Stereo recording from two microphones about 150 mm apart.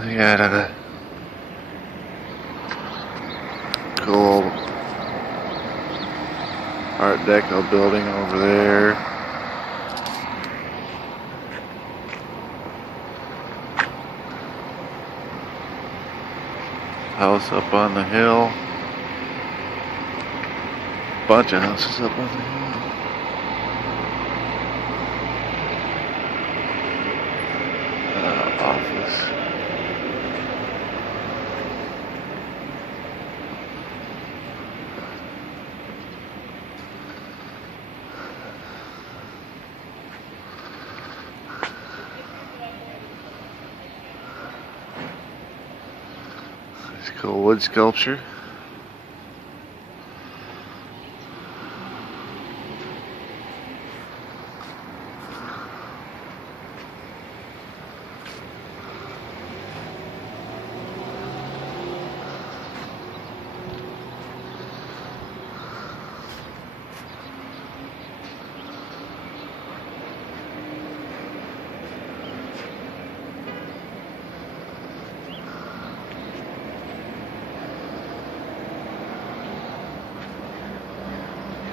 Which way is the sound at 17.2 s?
Centre (ahead or behind).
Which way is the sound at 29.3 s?
50° right (ahead or behind).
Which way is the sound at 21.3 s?
5° right (ahead or behind).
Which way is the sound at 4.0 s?
5° right (ahead or behind).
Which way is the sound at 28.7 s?
50° right (ahead or behind).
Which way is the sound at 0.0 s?
Centre (ahead or behind).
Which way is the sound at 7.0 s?
Centre (ahead or behind).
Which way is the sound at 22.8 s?
40° right (ahead or behind).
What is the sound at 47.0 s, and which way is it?
Speech, 10° left (ahead or behind).